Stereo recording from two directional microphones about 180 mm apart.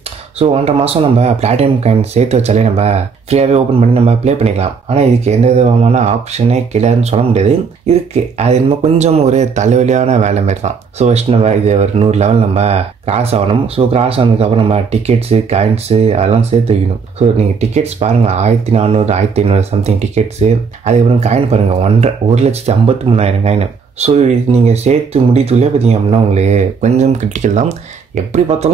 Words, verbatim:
So ஒன்றரை மாதம் நம்ம பிளாட்டினம் காயின் சேர்த்து வச்சாலே நம்ம ஃப்ரீயாகவே ஓப்பன் பண்ணி நம்ம ப்ளே பண்ணிக்கலாம். ஆனால் இதுக்கு எந்த விதமான ஆப்ஷனே கிடையாதுன்னு சொல்ல முடியாது. இருக்குது, அது இன்னும் கொஞ்சம் ஒரு தலைவலியான வேலை மாதிரி தான். ஸோ ஃபஸ்ட்டு நம்ம இது ஒரு நூறு லெவல் நம்ம கிராஸ் ஆகணும். ஸோ கிராஸ் ஆனதுக்கப்புறம் நம்ம டிக்கெட்ஸு காயின்ஸு அதெல்லாம் சேர்த்து வைக்கணும். ஸோ நீங்கள் டிக்கெட்ஸ் பாருங்கள், ஆயிரத்தி நானூறு ஆயிரத்தி ஐநூறு சம்திங் டிக்கெட்ஸு. அதுக்கப்புறம் காயின் பாருங்கள், ஒன்றரை ஒரு லட்சத்து ஐம்பத்தி மூணாயிரம் காயின். ஸோ இது நீங்கள் சேர்த்து முடித்துள்ளே பார்த்தீங்க அப்படின்னா உங்களுக்கு கொஞ்சம் கிரிட்டிக்கல் தான். எப்படி பார்த்தாலும்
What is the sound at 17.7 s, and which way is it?
Speech, 35° right (ahead or behind).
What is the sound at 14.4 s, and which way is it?
Speech, 35° right (ahead or behind).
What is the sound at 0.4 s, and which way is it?
Speech, 35° right (ahead or behind).